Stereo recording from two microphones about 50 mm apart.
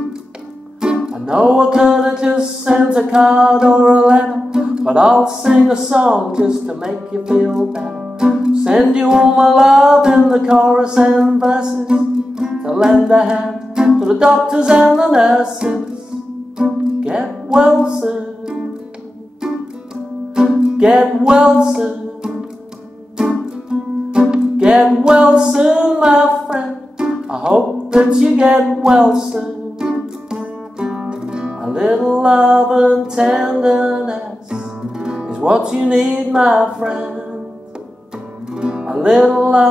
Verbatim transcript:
I know I could have just sent a card or a letter, but I'll sing a song just to make you feel better. Send you all my love in the chorus and verses, to lend a hand to the doctors and the nurses. Get well soon, get well soon, get well soon, my friend. I hope that you get well soon. A little love and tenderness is what you need, my friend. A little love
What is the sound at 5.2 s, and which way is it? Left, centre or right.
Speech, centre.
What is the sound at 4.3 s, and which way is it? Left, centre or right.
Music, centre.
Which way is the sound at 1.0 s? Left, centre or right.
Centre.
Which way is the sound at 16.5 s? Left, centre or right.
Centre.